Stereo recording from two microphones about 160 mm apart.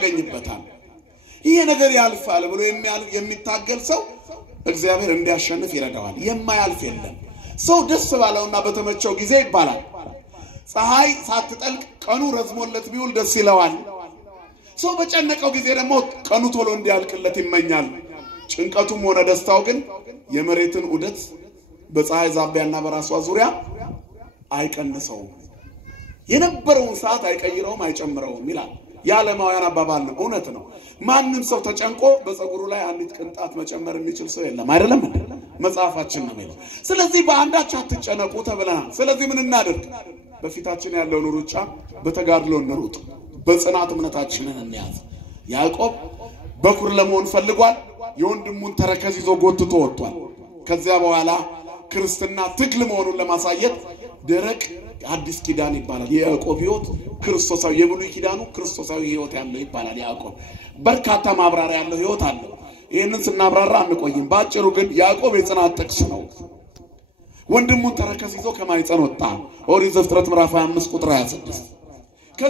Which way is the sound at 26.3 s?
35° right (ahead or behind).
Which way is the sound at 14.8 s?
35° right (ahead or behind).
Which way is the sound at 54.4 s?
35° right (ahead or behind).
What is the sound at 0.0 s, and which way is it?
A man's voice, 35° right (ahead or behind).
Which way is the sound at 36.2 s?
35° right (ahead or behind).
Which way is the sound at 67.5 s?
35° right (ahead or behind).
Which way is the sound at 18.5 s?
35° right (ahead or behind).